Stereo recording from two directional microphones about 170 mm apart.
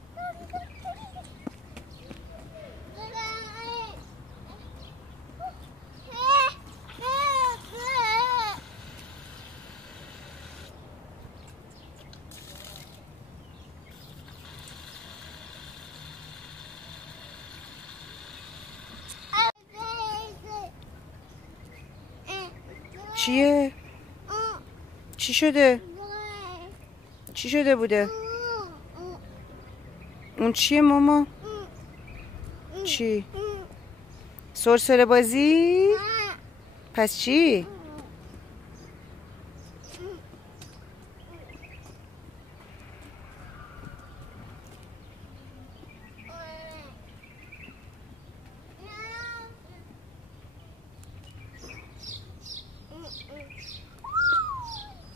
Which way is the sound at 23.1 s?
Centre (ahead or behind).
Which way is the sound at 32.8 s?
Centre (ahead or behind).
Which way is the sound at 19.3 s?
25° right (ahead or behind).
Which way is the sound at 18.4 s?
5° left (ahead or behind).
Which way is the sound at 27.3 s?
Centre (ahead or behind).